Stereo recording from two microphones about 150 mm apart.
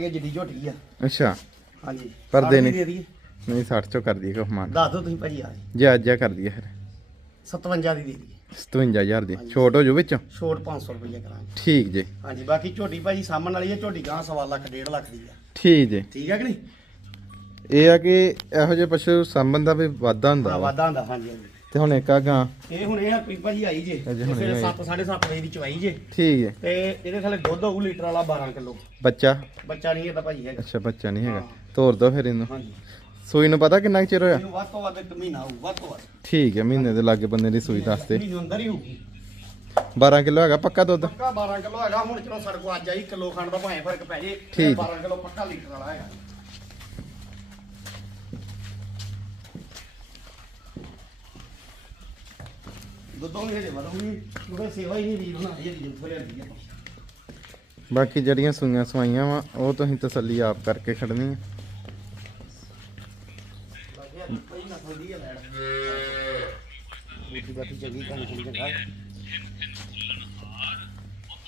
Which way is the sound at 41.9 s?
5° right (ahead or behind).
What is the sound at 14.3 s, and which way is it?
Speech, 25° right (ahead or behind).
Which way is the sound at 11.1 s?
25° right (ahead or behind).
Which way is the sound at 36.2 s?
15° right (ahead or behind).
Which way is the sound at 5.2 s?
30° right (ahead or behind).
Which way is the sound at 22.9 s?
75° left (ahead or behind).